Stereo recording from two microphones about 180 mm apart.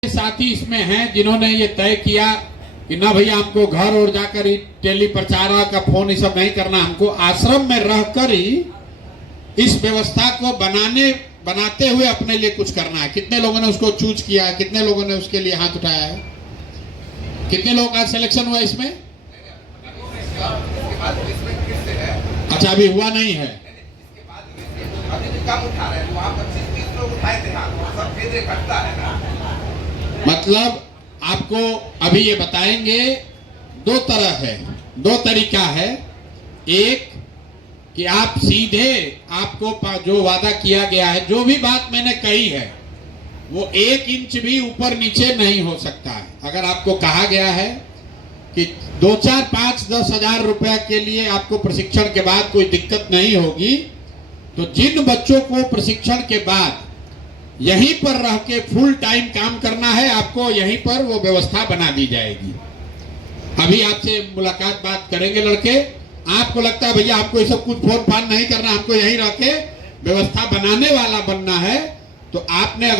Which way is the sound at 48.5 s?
50° left (ahead or behind).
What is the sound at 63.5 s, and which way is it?
Speech, 50° left (ahead or behind).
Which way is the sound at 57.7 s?
50° left (ahead or behind).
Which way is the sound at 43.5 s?
50° left (ahead or behind).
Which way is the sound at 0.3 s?
50° left (ahead or behind).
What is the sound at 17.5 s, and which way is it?
Speech, 45° left (ahead or behind).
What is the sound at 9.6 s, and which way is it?
Speech, 45° left (ahead or behind).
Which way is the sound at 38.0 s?
50° left (ahead or behind).